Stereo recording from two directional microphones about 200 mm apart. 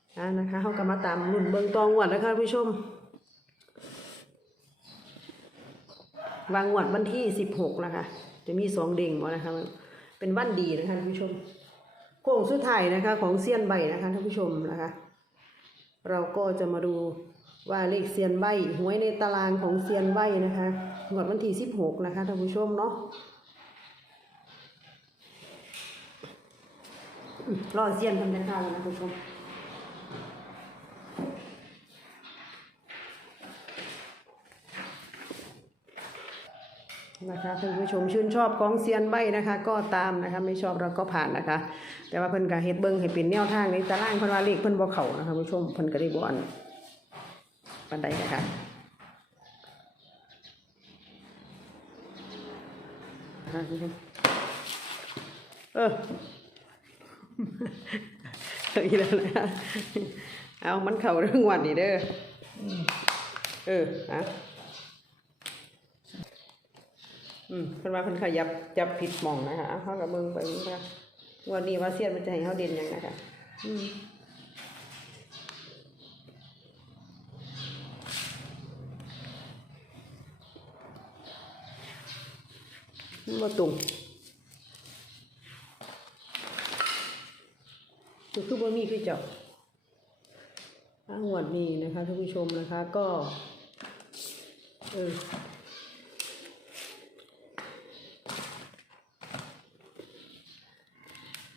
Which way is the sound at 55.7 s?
10° left (ahead or behind).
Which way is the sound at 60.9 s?
5° right (ahead or behind).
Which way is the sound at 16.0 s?
15° right (ahead or behind).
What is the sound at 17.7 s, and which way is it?
A woman's voice, 20° right (ahead or behind).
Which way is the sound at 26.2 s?
30° right (ahead or behind).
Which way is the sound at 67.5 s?
5° left (ahead or behind).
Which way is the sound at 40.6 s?
Centre (ahead or behind).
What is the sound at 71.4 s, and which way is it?
Speech, 5° left (ahead or behind).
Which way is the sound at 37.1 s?
Centre (ahead or behind).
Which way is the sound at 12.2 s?
15° right (ahead or behind).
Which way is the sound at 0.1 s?
Centre (ahead or behind).